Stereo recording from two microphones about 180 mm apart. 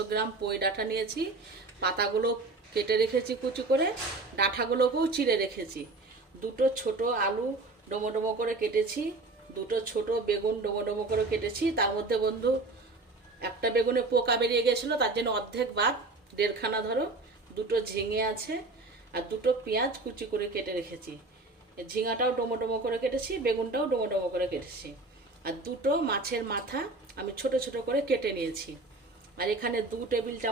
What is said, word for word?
গ্রাম পই ডাঁটা নিয়েছি, পাতাগুলো কেটে রেখেছি কুচি করে, ডাঁটাগুলোকেও চিড়ে রেখেছি। দুটো ছোট আলু ডোমো ডোমো করে কেটেছি, দুটো ছোট বেগুন ডোমো ডোমো করে কেটেছি। তার মধ্যে বন্ধু একটা বেগুনে পোকা বেরিয়ে গেছিলো, তার জন্য অর্ধেক বাদ, দেড়খানা ধরো। দুটো ঝিঙে আছে আর দুটো পেঁয়াজ কুচি করে কেটে রেখেছি। ঝিঙাটাও ডোমো ডোমো করে কেটেছি, বেগুনটাও ডোমো ডোমো করে কেটেছি। আর দুটো মাছের মাথা আমি ছোট ছোট করে কেটে নিয়েছি। আর এখানে দু টেবিল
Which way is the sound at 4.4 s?
60° right (ahead or behind).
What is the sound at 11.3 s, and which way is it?
A woman's voice, 60° right (ahead or behind).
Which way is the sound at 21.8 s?
55° right (ahead or behind).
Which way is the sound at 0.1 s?
60° right (ahead or behind).